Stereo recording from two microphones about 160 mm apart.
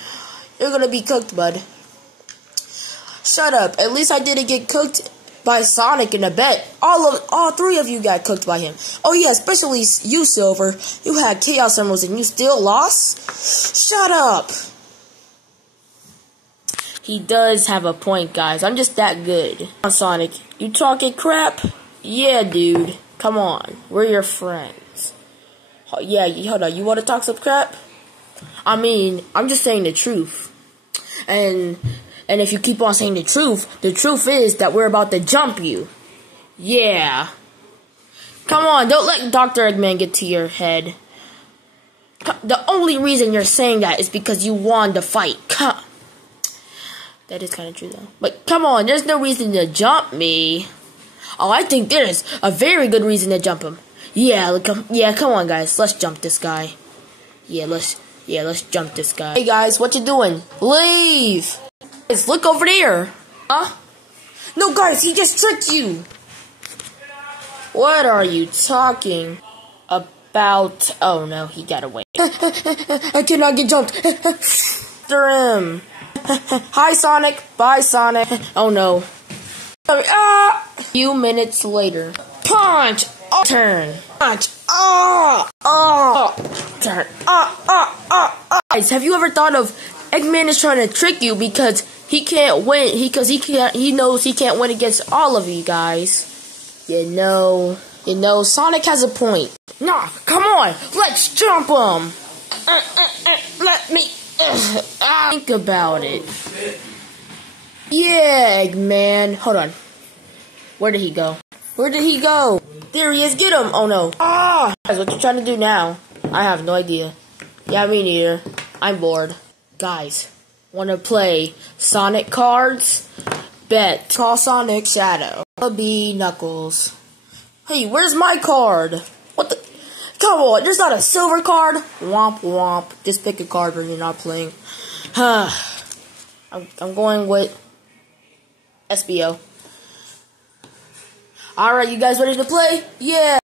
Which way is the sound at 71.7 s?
15° right (ahead or behind).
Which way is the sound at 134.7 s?
Centre (ahead or behind).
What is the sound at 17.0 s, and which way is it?
A woman's voice, 15° right (ahead or behind).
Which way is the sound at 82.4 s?
35° right (ahead or behind).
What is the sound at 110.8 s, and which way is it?
Speech, 20° right (ahead or behind).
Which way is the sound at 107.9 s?
20° right (ahead or behind).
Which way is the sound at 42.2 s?
5° right (ahead or behind).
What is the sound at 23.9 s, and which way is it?
Speech, 15° right (ahead or behind).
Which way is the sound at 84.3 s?
25° right (ahead or behind).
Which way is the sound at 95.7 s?
10° right (ahead or behind).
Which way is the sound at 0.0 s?
20° right (ahead or behind).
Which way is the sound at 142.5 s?
20° right (ahead or behind).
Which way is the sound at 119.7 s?
15° right (ahead or behind).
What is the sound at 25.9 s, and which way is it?
Speech, 15° right (ahead or behind).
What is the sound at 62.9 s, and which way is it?
A woman's voice, 10° right (ahead or behind).